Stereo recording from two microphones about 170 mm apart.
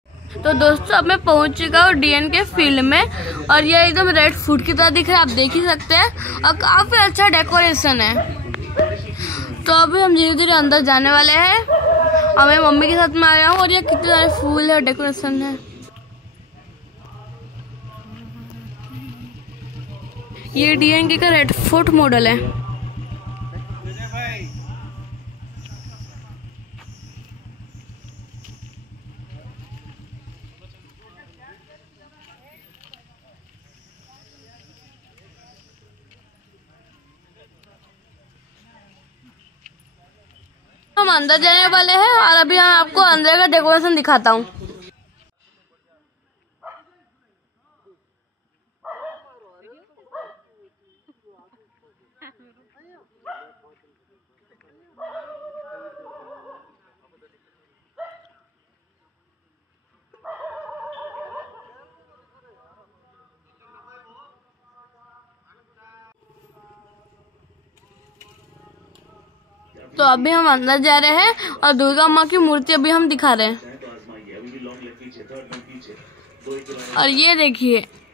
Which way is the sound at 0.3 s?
Centre (ahead or behind).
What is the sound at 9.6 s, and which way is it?
A woman's voice, 30° left (ahead or behind).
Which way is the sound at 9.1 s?
15° left (ahead or behind).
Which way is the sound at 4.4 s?
15° left (ahead or behind).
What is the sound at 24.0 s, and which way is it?
Music, 70° right (ahead or behind).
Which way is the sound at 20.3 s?
60° left (ahead or behind).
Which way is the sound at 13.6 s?
30° left (ahead or behind).